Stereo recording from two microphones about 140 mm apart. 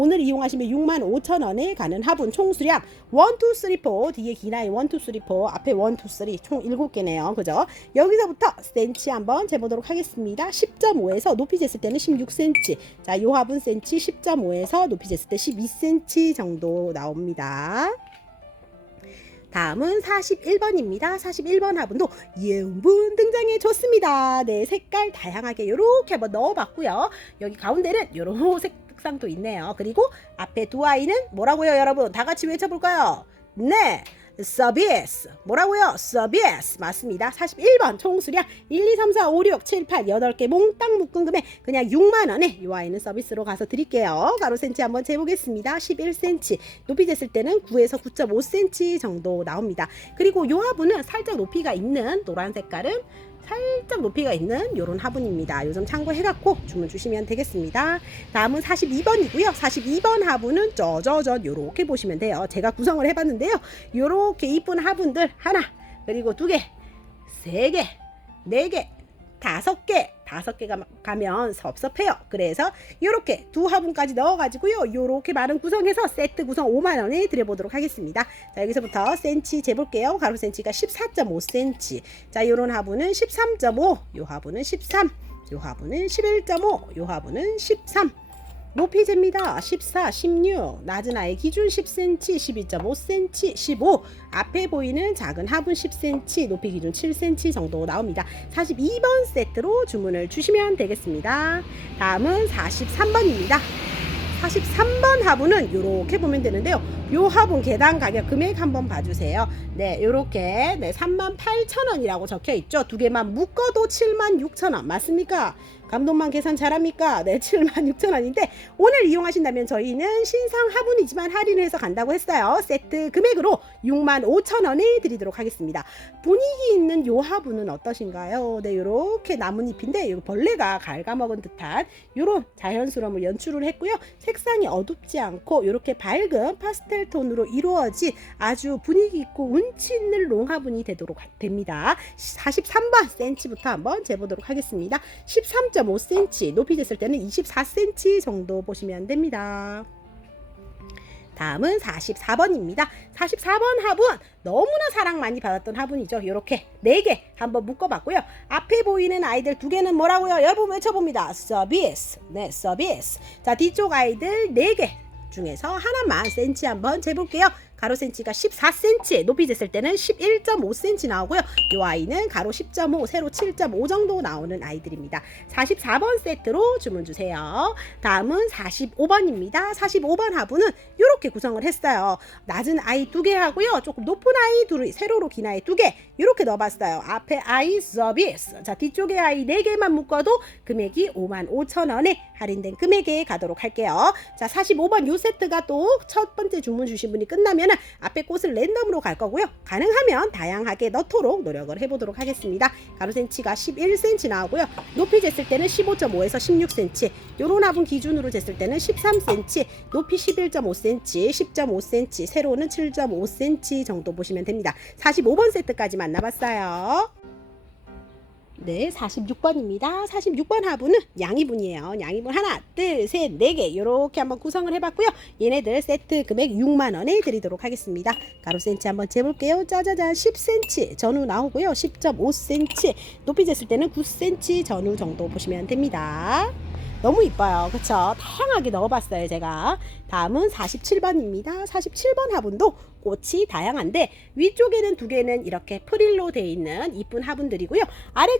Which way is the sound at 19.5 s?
20° right (ahead or behind).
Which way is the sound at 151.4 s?
15° right (ahead or behind).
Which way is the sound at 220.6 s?
Centre (ahead or behind).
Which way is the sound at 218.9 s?
20° left (ahead or behind).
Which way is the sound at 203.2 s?
30° right (ahead or behind).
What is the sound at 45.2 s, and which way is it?
Speech, 25° right (ahead or behind).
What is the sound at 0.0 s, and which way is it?
Speech, 45° right (ahead or behind).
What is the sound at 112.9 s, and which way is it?
Speech, 30° right (ahead or behind).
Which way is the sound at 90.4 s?
30° right (ahead or behind).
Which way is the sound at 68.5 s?
Centre (ahead or behind).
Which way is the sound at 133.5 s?
25° right (ahead or behind).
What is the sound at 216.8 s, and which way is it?
Speech, 20° right (ahead or behind).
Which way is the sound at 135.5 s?
35° right (ahead or behind).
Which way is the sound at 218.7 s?
5° left (ahead or behind).